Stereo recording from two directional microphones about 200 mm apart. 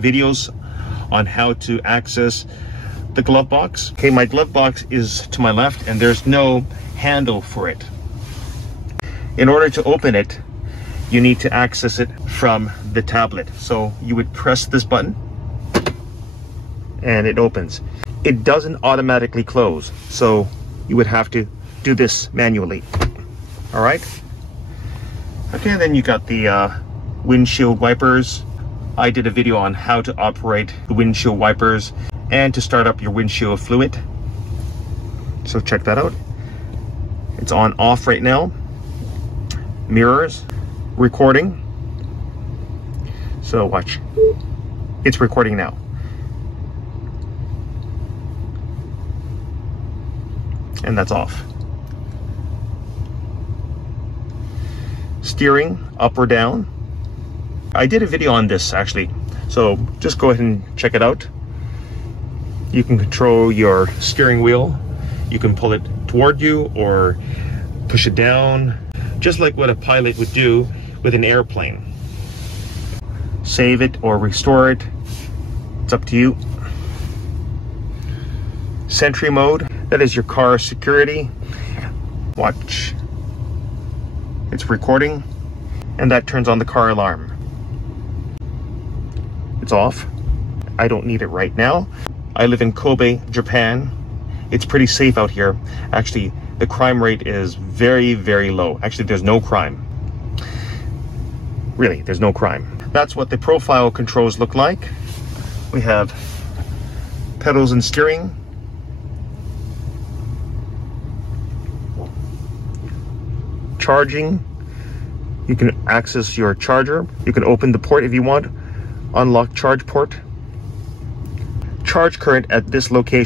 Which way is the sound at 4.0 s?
20° right (ahead or behind).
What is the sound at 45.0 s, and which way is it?
Speech, 5° right (ahead or behind).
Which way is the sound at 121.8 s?
5° right (ahead or behind).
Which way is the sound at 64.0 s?
25° right (ahead or behind).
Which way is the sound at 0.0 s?
30° right (ahead or behind).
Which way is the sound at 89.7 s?
5° right (ahead or behind).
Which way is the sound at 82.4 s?
Centre (ahead or behind).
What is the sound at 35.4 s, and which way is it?
Speech, 15° right (ahead or behind).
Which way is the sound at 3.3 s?
40° right (ahead or behind).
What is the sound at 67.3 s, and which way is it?
Speech, 45° right (ahead or behind).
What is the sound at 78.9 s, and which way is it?
Speech, 5° right (ahead or behind).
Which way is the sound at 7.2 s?
25° right (ahead or behind).